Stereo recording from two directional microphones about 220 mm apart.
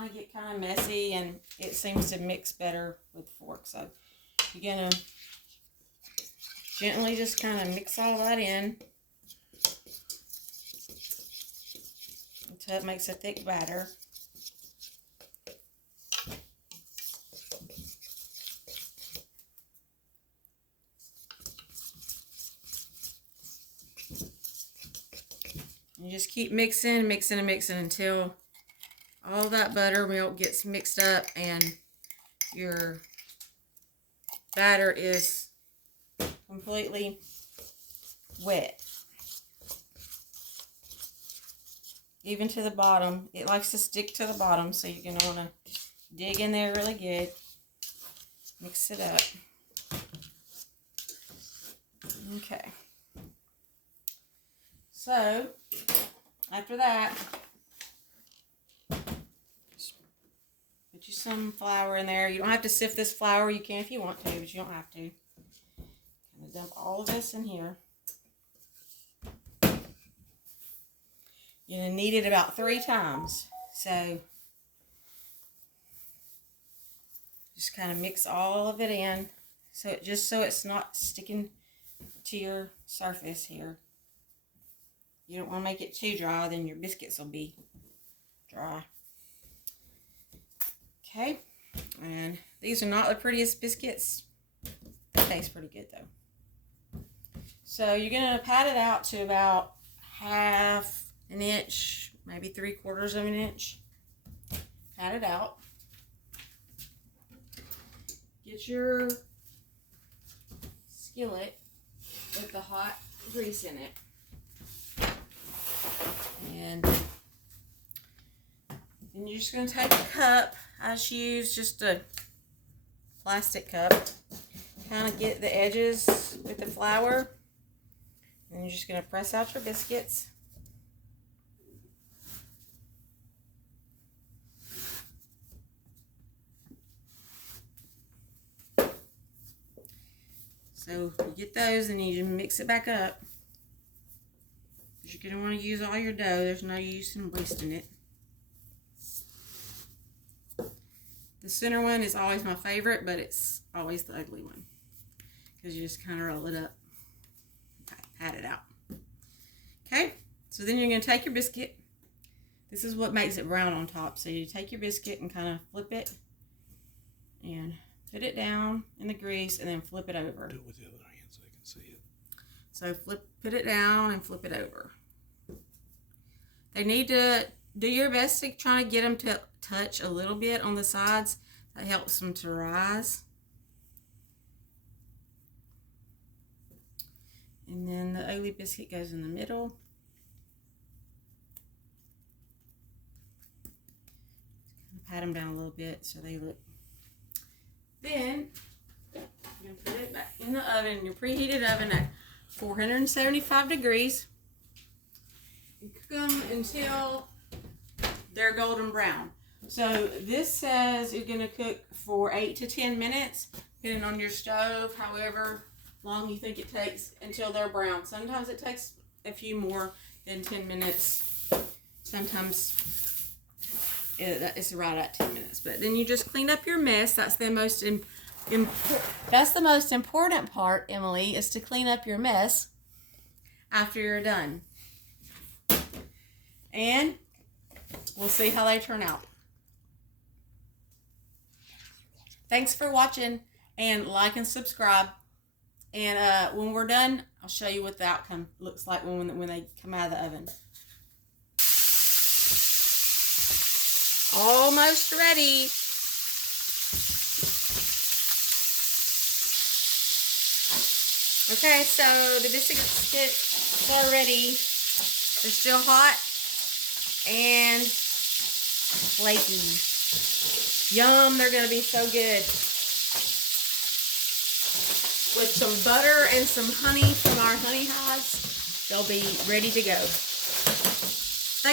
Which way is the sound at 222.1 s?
40° right (ahead or behind).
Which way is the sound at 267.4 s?
40° right (ahead or behind).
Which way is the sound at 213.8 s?
50° right (ahead or behind).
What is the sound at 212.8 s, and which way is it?
A woman's voice, 30° right (ahead or behind).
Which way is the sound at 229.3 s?
25° right (ahead or behind).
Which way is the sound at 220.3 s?
60° right (ahead or behind).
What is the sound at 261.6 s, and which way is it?
Speech, 45° right (ahead or behind).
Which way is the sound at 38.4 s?
35° right (ahead or behind).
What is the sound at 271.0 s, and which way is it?
Sizzle, 40° right (ahead or behind).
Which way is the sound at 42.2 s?
35° right (ahead or behind).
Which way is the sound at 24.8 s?
10° right (ahead or behind).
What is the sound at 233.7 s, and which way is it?
Speech, 50° right (ahead or behind).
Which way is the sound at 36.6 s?
30° right (ahead or behind).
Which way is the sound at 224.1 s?
40° right (ahead or behind).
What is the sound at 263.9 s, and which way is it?
Speech, 35° right (ahead or behind).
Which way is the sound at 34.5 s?
55° right (ahead or behind).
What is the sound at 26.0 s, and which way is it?
Speech, 35° right (ahead or behind).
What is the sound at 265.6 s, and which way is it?
Sizzle, 45° right (ahead or behind).